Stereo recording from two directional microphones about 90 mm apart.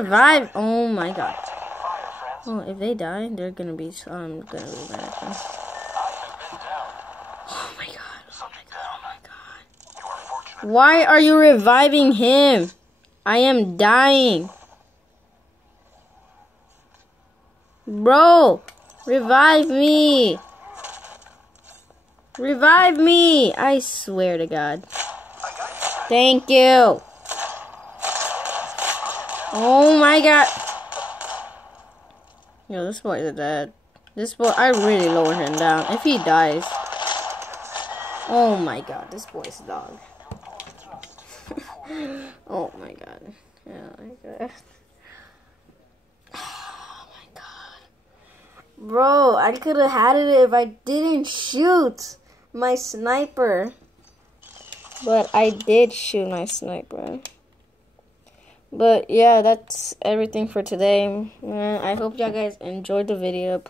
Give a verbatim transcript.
Survive! Oh my god. Well, if they die, they're gonna be. I'm gonna be mad at them. Oh my god! Oh my god! Oh my god! Why are you reviving him? I am dying, bro. Revive me! Revive me! I swear to God. Thank you. Oh my god. Yo, this boy is dead. This boy, I really lowered him down. If he dies. Oh my god, this boy's a dog. Oh my god. Oh my god. Oh my god. Bro, I could have had it if I didn't shoot my sniper. But I did shoot my sniper. But yeah, that's everything for today. I hope y'all guys enjoyed the video.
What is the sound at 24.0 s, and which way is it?
Speech, 5° left (ahead or behind).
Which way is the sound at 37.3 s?
30° right (ahead or behind).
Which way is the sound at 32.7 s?
10° left (ahead or behind).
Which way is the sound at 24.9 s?
15° right (ahead or behind).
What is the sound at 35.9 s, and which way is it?
Speech, 10° left (ahead or behind).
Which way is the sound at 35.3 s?
10° right (ahead or behind).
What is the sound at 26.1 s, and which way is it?
Speech, 5° left (ahead or behind).